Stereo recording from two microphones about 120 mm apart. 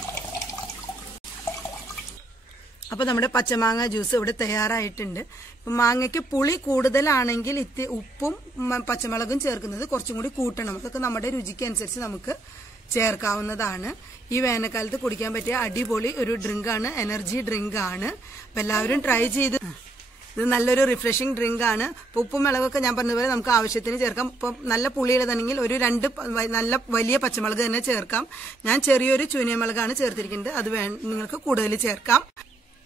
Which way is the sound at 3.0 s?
35° left (ahead or behind).